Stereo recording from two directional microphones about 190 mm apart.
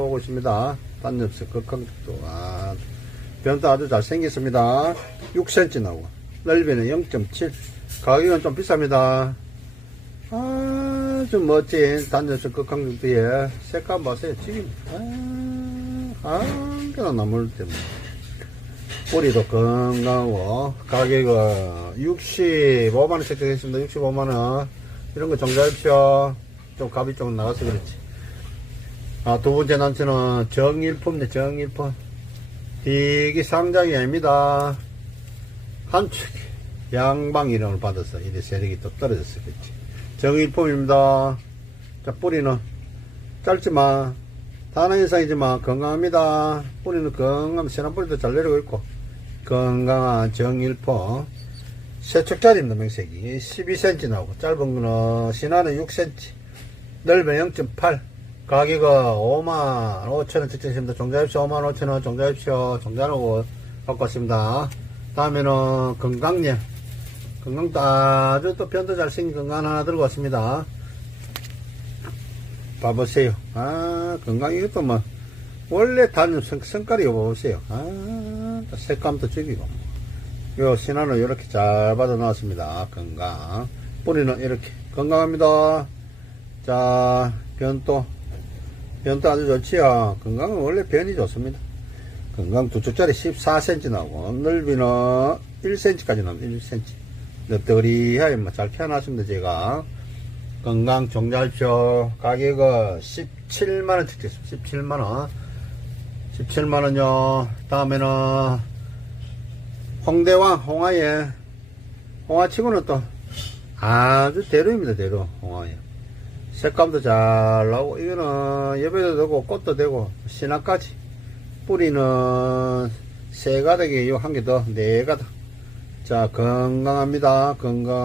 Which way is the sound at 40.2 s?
10° right (ahead or behind).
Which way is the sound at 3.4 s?
10° right (ahead or behind).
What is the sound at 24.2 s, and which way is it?
Speech, 10° right (ahead or behind).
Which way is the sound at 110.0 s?
15° right (ahead or behind).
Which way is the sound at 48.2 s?
10° right (ahead or behind).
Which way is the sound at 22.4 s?
10° right (ahead or behind).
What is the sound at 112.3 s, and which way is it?
Speech, 10° right (ahead or behind).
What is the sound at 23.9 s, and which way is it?
Speech, 15° left (ahead or behind).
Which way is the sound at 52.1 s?
15° right (ahead or behind).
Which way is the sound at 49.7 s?
15° right (ahead or behind).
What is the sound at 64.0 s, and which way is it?
Speech, 15° right (ahead or behind).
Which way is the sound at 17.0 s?
10° right (ahead or behind).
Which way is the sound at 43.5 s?
10° right (ahead or behind).